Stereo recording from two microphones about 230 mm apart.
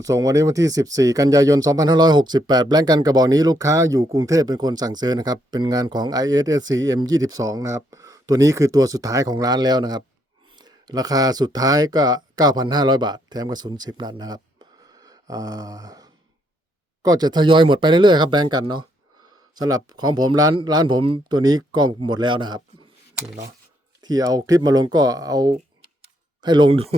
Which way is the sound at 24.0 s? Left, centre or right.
Centre.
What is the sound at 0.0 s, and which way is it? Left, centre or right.
Speech, centre.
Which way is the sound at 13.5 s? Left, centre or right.
Centre.